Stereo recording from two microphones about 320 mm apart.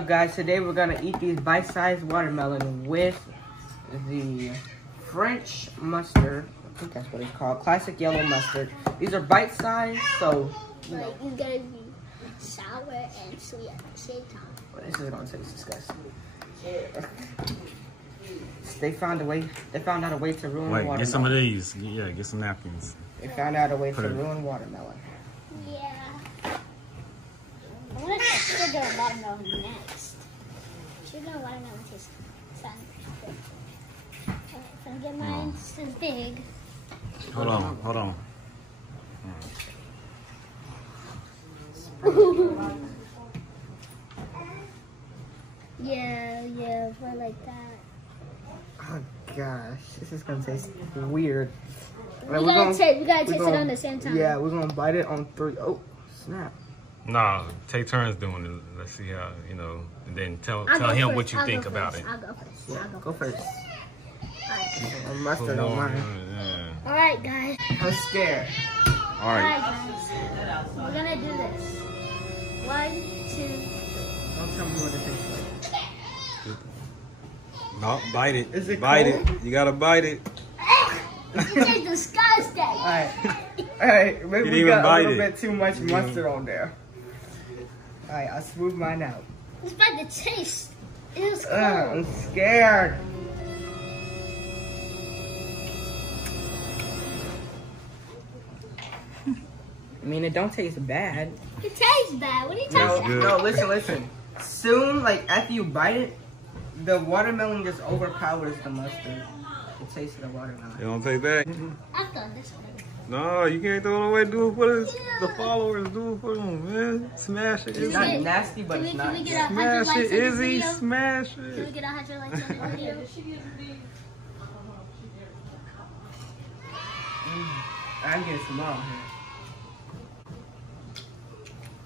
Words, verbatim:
Guys, today we're gonna eat these bite-sized watermelon with the French mustard. I think that's what it's called, classic yellow mustard. These are bite-sized, so you know. It's gonna be sour and sweet at the same time. Well, this is gonna taste disgusting. They found a way. They found out a way to ruin Wait, watermelon. Get some of these. Yeah, get some napkins. They found out a way Put to it. ruin watermelon. Yeah. I'm gonna try sugar watermelon next. Sugar watermelon tastes fun. Alright, if I get mine, this is big. Hold on, hold on. yeah, yeah, I like that. Oh gosh, this is gonna taste weird. We right, gotta taste. We gotta taste gonna, it on the same time. Yeah, we're gonna bite it on three. Oh, snap! Nah, take turns doing it. Let's see how you know, and then tell I'll tell him first. what you I'll think about it. I'll go first. Yeah, I'll go, go first. first. All right. Mustard on mine. Yeah. All right, guys. I'm scared. All right. All right, guys. We're gonna do this. One, two. Don't tell me what it tastes like. No, bite it. Is it bite cold? it. You gotta bite it. This is disgusting. All right. All right. Maybe we got a little it. bit too much mustard on there. All right. I'll smooth mine out. It's about to taste. It was cold. Uh, I'm scared. I mean, it don't taste bad. It tastes bad. What are you talking about? No, no, listen, listen. Soon, like after you bite it, the watermelon just overpowers the mustard. The taste of the watermelon. You don't take that? Mm-hmm. I've done this one. No, you can't throw it away. Do it for the, yeah. the followers. Do it for them, man. Smash it. It's not get, nasty, but we, it's not. Smash it, Izzy. Smash it. Can we get a hundred likes on the video? mm. I'm getting some more here.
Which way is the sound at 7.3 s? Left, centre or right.
Centre.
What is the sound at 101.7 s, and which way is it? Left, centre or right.
A child's voice, left.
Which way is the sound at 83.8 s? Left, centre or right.
Centre.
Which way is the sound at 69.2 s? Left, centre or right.
Centre.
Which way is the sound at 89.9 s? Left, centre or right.
Left.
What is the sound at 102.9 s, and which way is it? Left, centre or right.
Speech, centre.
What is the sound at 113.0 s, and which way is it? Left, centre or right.
Speech, centre.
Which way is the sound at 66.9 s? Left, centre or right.
Left.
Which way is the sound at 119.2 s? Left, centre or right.
Centre.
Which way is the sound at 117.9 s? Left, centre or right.
Centre.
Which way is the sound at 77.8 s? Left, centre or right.
Centre.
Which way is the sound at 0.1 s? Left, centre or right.
Centre.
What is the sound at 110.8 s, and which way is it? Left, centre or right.
Speech, centre.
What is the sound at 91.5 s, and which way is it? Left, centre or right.
Speech, centre.